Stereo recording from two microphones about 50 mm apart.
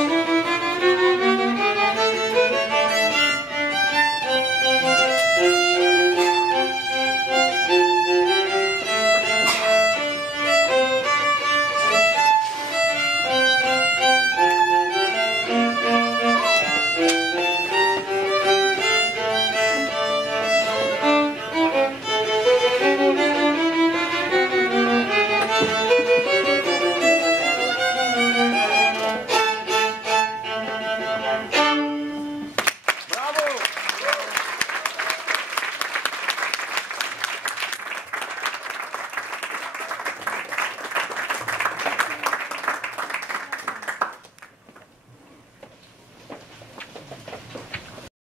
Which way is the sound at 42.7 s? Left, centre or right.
Right.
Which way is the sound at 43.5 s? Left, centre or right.
Right.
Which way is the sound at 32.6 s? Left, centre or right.
Left.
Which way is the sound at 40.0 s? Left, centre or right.
Right.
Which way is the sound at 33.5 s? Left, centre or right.
Left.